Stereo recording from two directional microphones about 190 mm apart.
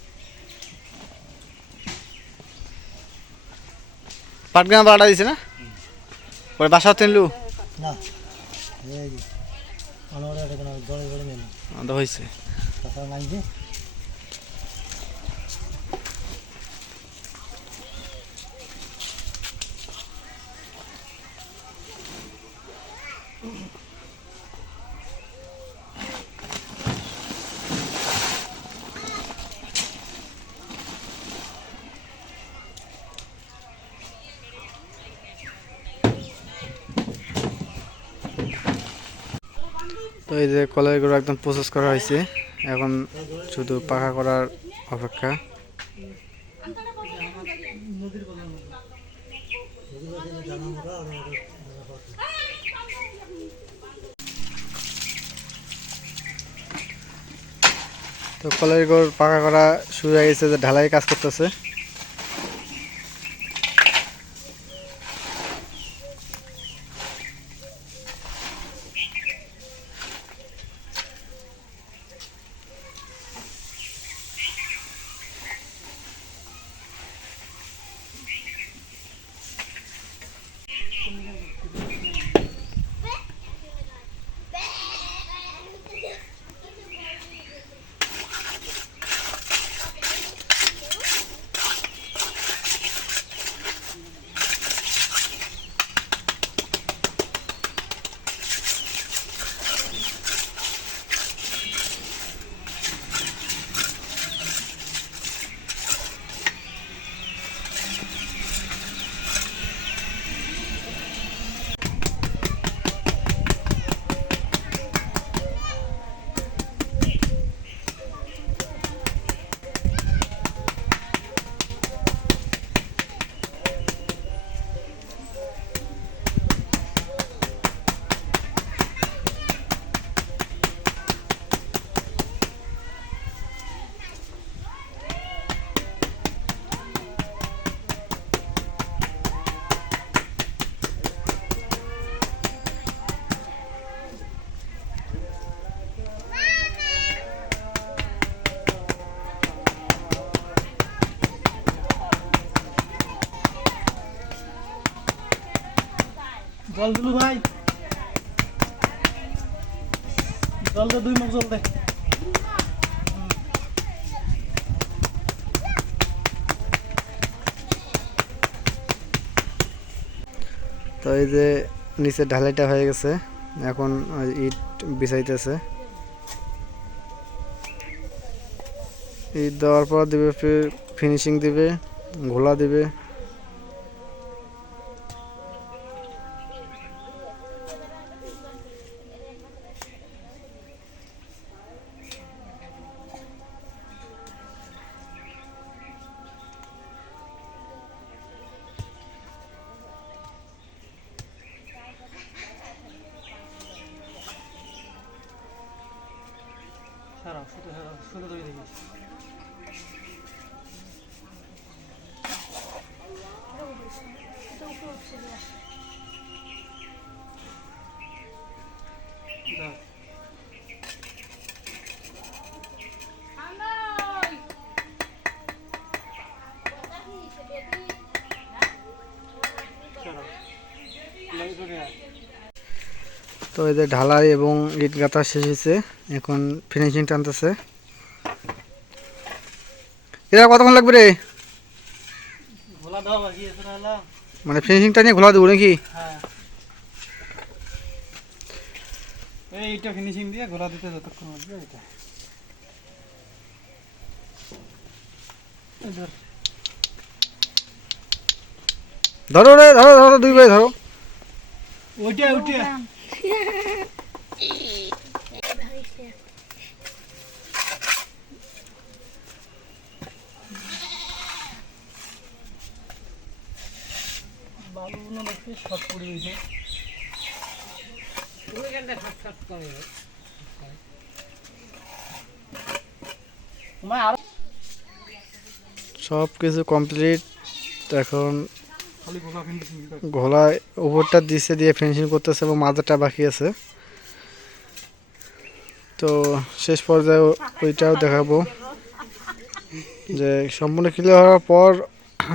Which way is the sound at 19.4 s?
5° right (ahead or behind).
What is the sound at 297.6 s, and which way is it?
Speech, centre (ahead or behind).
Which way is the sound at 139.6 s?
15° right (ahead or behind).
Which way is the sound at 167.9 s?
10° right (ahead or behind).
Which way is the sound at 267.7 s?
Centre (ahead or behind).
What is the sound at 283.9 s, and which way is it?
Speech, 5° left (ahead or behind).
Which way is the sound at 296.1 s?
5° left (ahead or behind).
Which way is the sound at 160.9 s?
5° right (ahead or behind).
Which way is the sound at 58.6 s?
5° left (ahead or behind).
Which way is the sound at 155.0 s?
5° right (ahead or behind).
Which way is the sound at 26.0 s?
20° right (ahead or behind).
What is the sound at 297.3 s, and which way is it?
Speech, 15° left (ahead or behind).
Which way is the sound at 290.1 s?
Centre (ahead or behind).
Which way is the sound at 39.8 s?
5° left (ahead or behind).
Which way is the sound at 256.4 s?
25° right (ahead or behind).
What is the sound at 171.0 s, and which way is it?
Speech, 5° left (ahead or behind).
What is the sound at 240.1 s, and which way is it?
A man's voice, 5° left (ahead or behind).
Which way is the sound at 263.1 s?
45° right (ahead or behind).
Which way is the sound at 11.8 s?
Centre (ahead or behind).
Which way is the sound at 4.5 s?
Centre (ahead or behind).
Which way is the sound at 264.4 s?
60° right (ahead or behind).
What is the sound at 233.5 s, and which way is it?
Speech, 10° left (ahead or behind).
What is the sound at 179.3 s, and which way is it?
Speech, 5° left (ahead or behind).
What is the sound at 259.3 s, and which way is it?
Speech, 10° left (ahead or behind).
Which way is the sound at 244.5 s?
5° left (ahead or behind).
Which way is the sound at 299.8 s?
Centre (ahead or behind).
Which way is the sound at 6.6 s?
Centre (ahead or behind).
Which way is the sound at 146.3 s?
55° right (ahead or behind).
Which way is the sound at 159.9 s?
5° right (ahead or behind).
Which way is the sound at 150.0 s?
15° right (ahead or behind).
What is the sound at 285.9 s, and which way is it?
Speech, centre (ahead or behind).